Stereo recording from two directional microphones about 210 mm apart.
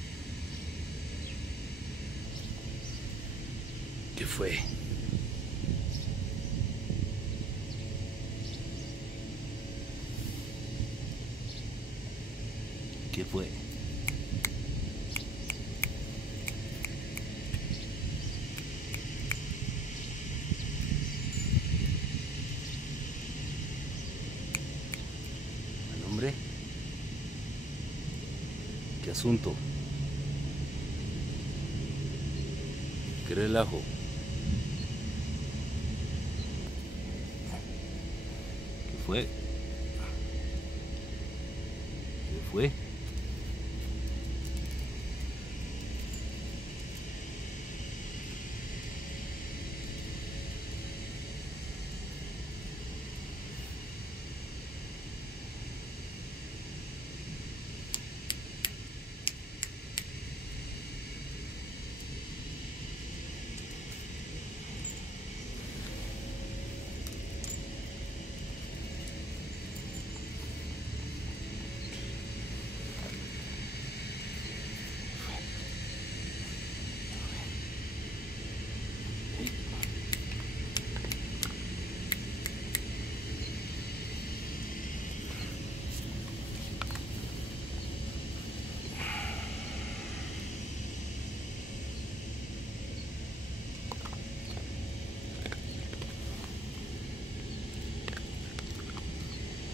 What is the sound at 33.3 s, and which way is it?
Speech, 5° right (ahead or behind).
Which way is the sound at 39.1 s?
5° left (ahead or behind).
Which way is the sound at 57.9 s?
25° left (ahead or behind).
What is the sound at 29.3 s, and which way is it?
Speech, centre (ahead or behind).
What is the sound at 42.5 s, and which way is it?
Speech, 10° left (ahead or behind).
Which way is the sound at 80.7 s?
20° left (ahead or behind).